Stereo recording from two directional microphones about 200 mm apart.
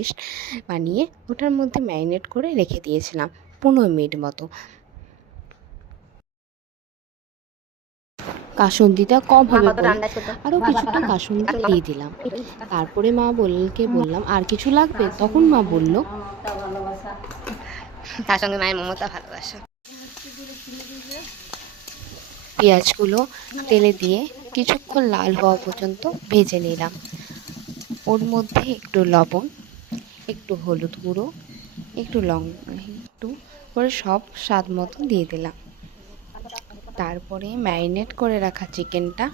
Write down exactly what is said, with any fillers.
Paste বানিয়ে ওটার মধ্যে ম্যারিনেট করে রেখে দিয়েছিলাম পনেরো মিনিট মতো। কাসুন্দিটা কম হবে আরও কিছুটা কাসুন্দি দিয়ে দিলাম। তারপরে মা বলকে বললাম আর কিছু লাগবে, তখন মা বলল তার সঙ্গে মায়ের মমতা ভালোবাসা। পেঁয়াজগুলো তেলে দিয়ে কিছুক্ষণ লাল হওয়া পর্যন্ত ভেজে নিলাম। ওর মধ্যে একটু লবণ, একটু হলুদ গুঁড়ো, একটু লঙ্কা একটু করে সব স্বাদ মতো দিয়ে দিলাম। তারপরে ম্যারিনেট করে রাখা চিকেনটা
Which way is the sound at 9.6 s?
5° right (ahead or behind).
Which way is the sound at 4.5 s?
35° right (ahead or behind).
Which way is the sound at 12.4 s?
40° right (ahead or behind).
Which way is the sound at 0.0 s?
50° right (ahead or behind).